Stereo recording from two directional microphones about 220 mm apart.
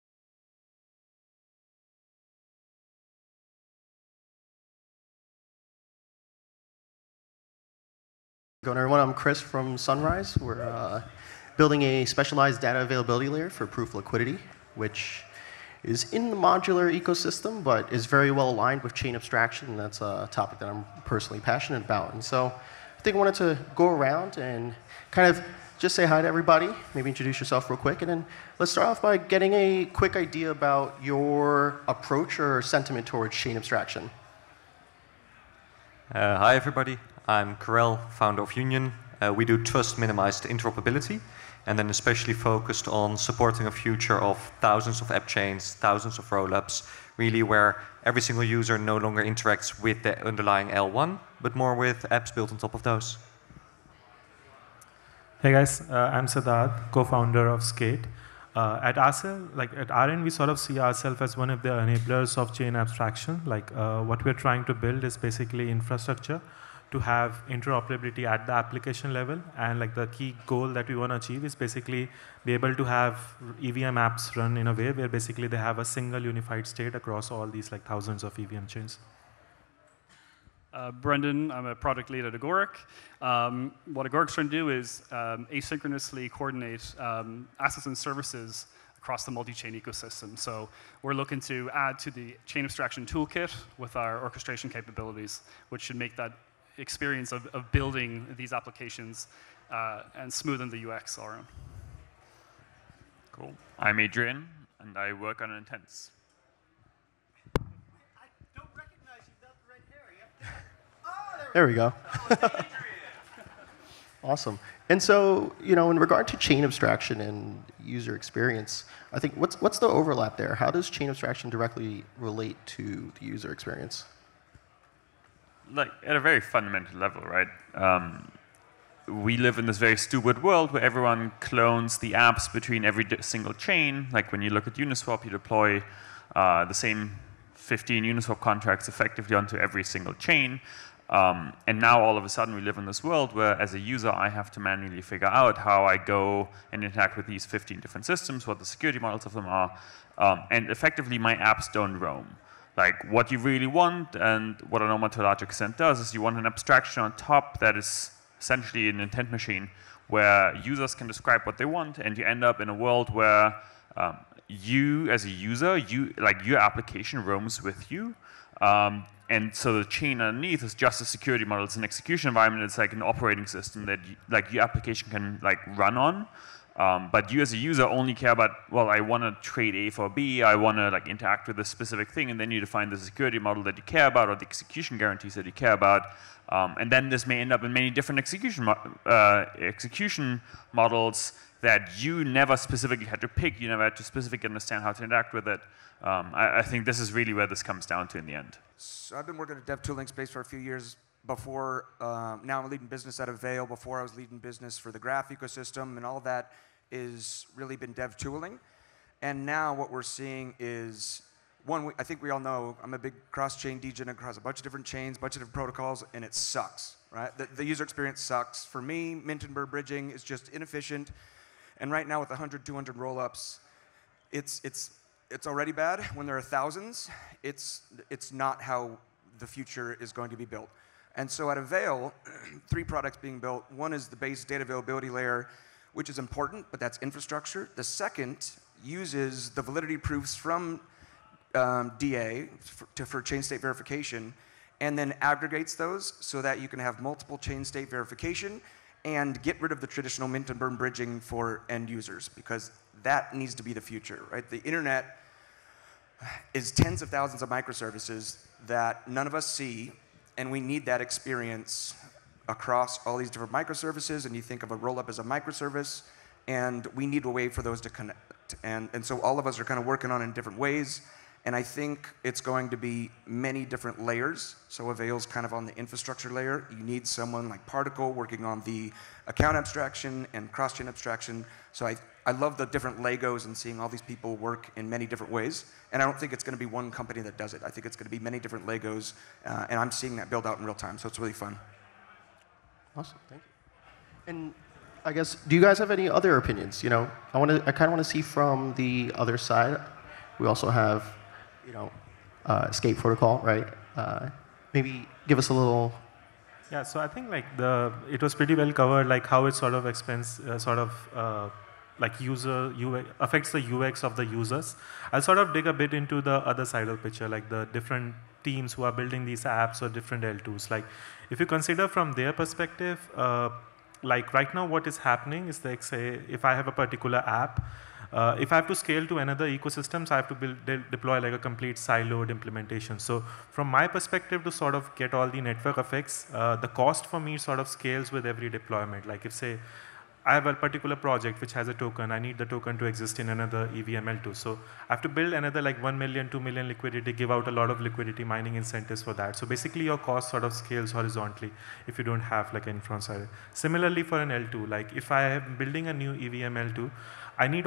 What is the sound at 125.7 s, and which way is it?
Speech, 10° left (ahead or behind).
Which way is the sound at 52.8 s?
10° left (ahead or behind).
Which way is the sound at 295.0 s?
10° left (ahead or behind).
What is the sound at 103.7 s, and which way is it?
Speech, 10° left (ahead or behind).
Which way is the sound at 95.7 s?
10° left (ahead or behind).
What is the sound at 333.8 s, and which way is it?
A man's voice, 10° left (ahead or behind).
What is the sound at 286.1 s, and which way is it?
A man's voice, 15° left (ahead or behind).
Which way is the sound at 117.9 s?
10° left (ahead or behind).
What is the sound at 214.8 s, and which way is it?
Speech, 5° left (ahead or behind).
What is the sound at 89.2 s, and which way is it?
Speech, 20° left (ahead or behind).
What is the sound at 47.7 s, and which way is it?
A man's voice, 15° left (ahead or behind).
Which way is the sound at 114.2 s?
20° left (ahead or behind).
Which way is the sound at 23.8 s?
15° left (ahead or behind).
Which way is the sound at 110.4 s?
15° left (ahead or behind).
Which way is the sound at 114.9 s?
10° left (ahead or behind).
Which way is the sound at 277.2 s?
20° left (ahead or behind).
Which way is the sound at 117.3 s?
25° left (ahead or behind).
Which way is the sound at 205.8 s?
15° left (ahead or behind).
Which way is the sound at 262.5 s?
15° left (ahead or behind).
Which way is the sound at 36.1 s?
10° left (ahead or behind).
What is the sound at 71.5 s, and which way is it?
Speech, 10° left (ahead or behind).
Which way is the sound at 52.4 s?
25° left (ahead or behind).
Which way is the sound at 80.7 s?
10° left (ahead or behind).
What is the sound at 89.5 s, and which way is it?
Speech, 10° left (ahead or behind).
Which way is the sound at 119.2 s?
10° left (ahead or behind).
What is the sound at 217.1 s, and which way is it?
Speech, 15° left (ahead or behind).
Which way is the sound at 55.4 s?
10° left (ahead or behind).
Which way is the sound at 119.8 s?
10° left (ahead or behind).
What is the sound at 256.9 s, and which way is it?
Speech, 15° left (ahead or behind).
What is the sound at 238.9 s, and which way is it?
Speech, 10° left (ahead or behind).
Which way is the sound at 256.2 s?
10° left (ahead or behind).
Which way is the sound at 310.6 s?
15° left (ahead or behind).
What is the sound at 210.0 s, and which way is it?
A man's voice, 10° left (ahead or behind).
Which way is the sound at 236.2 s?
15° left (ahead or behind).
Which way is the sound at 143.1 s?
10° left (ahead or behind).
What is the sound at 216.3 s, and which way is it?
Speech, 5° left (ahead or behind).